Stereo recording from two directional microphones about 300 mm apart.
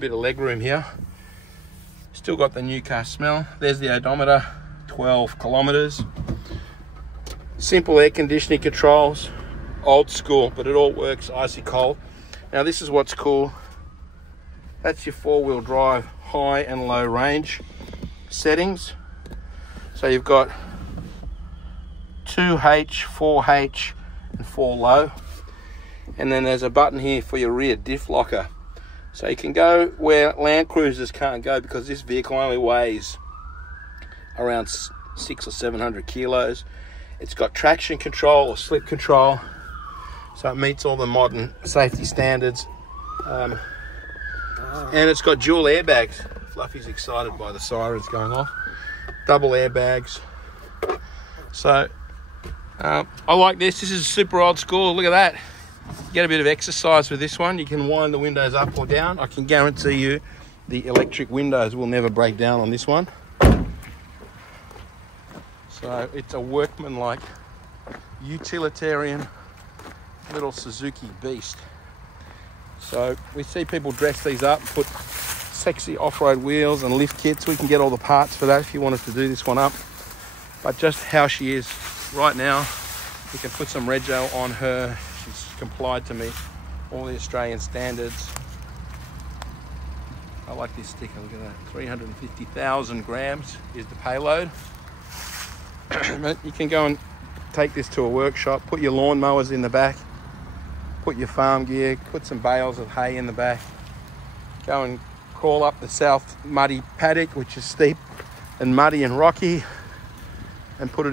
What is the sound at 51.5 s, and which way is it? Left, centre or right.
Speech, centre.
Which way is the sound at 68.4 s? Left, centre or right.
Centre.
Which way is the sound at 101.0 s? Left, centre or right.
Centre.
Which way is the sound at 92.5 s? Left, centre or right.
Centre.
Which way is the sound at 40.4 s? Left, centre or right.
Centre.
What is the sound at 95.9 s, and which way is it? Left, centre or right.
Speech, centre.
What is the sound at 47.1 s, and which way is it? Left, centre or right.
Speech, centre.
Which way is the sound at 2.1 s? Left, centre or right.
Centre.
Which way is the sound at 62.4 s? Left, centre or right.
Right.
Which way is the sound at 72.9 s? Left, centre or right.
Centre.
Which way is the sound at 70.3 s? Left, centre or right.
Centre.